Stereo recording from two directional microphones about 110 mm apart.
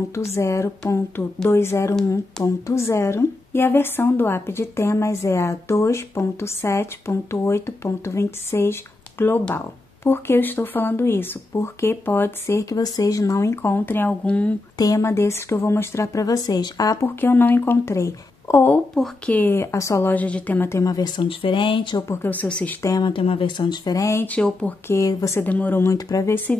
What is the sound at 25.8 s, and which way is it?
Speech, 30° left (ahead or behind).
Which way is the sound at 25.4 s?
15° left (ahead or behind).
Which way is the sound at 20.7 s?
35° left (ahead or behind).